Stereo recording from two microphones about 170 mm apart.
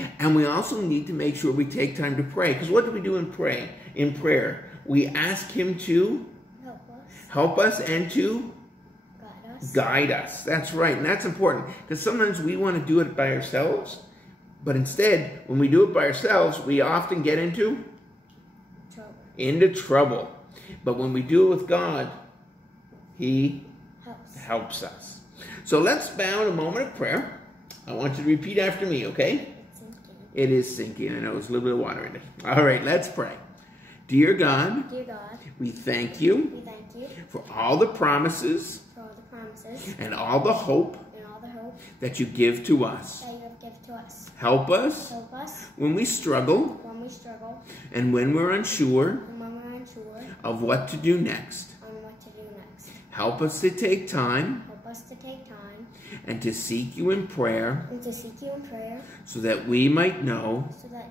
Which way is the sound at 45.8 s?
15° left (ahead or behind).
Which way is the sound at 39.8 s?
15° left (ahead or behind).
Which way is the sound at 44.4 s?
15° left (ahead or behind).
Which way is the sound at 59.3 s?
15° left (ahead or behind).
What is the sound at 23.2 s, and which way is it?
Speech, 10° left (ahead or behind).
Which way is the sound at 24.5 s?
10° left (ahead or behind).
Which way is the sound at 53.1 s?
15° left (ahead or behind).